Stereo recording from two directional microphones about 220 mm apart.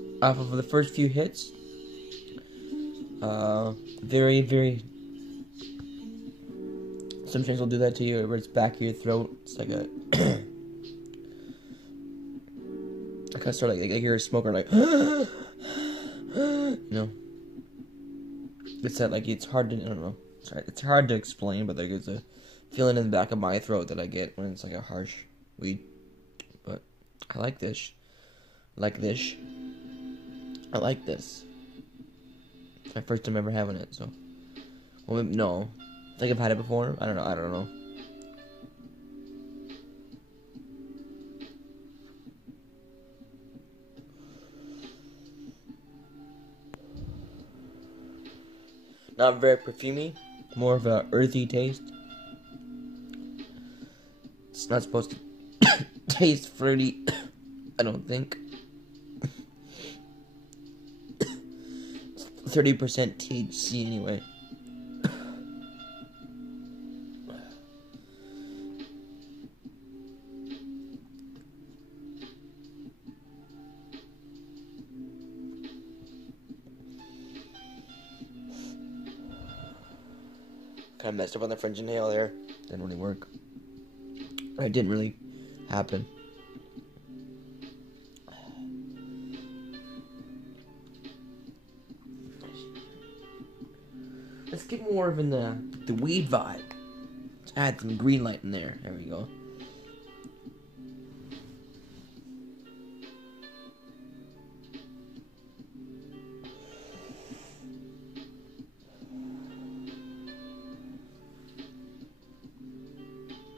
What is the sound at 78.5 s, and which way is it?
Music, 25° right (ahead or behind).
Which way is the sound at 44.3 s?
25° right (ahead or behind).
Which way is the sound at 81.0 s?
20° right (ahead or behind).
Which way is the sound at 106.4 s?
30° right (ahead or behind).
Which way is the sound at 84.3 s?
20° right (ahead or behind).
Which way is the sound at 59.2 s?
20° right (ahead or behind).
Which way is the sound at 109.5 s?
30° right (ahead or behind).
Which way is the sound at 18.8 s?
20° right (ahead or behind).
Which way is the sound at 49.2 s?
20° right (ahead or behind).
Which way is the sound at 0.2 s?
20° right (ahead or behind).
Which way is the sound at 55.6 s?
20° right (ahead or behind).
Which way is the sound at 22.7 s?
20° right (ahead or behind).